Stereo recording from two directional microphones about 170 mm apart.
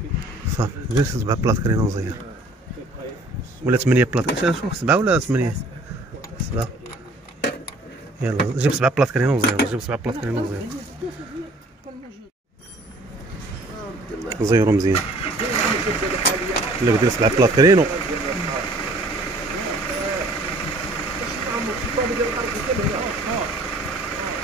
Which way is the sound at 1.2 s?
20° right (ahead or behind).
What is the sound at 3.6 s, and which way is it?
Speech, 10° right (ahead or behind).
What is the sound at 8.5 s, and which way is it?
Speech, 5° right (ahead or behind).